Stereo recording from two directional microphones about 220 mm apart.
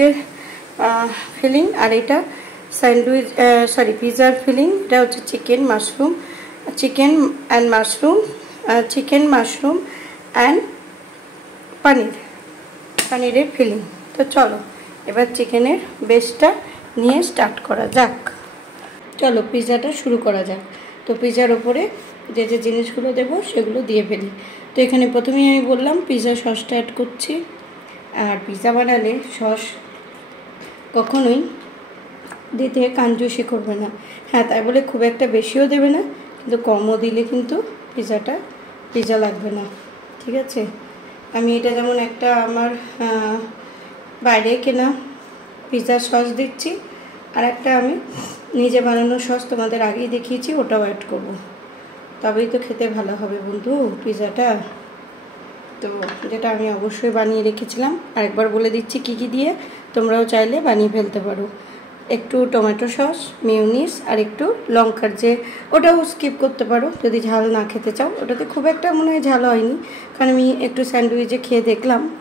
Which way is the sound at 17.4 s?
5° left (ahead or behind).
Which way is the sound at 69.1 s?
35° left (ahead or behind).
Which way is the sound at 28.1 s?
30° left (ahead or behind).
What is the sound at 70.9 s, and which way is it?
A woman's voice, 35° left (ahead or behind).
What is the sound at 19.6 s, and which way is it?
A woman's voice, 25° left (ahead or behind).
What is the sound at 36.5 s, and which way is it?
A woman's voice, 30° left (ahead or behind).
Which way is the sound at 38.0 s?
35° left (ahead or behind).